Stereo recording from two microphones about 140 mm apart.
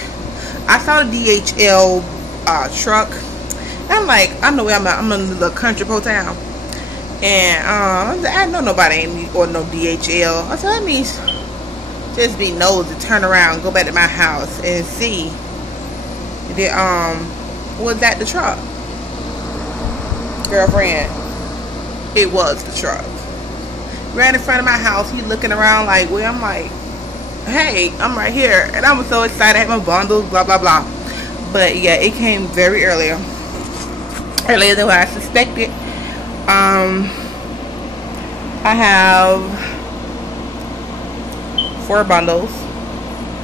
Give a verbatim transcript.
I saw the D H L uh, truck. I'm like, I know where I'm at. I'm in the country po town. And um, I know nobody ain't or no D H L. I said, let me just be nosy, turn around, go back to my house and see that um was that the truck. Girlfriend, it was the truck. Ran in front of my house. He looking around like, well, I'm like, hey, I'm right here. And I was so excited. I had my bundles, blah, blah, blah. But yeah, it came very earlier. Earlier than what I suspected. Um, I have four bundles.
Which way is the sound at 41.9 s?
15° right (ahead or behind).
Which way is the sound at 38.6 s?
15° right (ahead or behind).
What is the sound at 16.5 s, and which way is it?
A woman's voice, 10° right (ahead or behind).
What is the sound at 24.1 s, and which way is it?
Speech, 20° right (ahead or behind).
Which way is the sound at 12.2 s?
20° right (ahead or behind).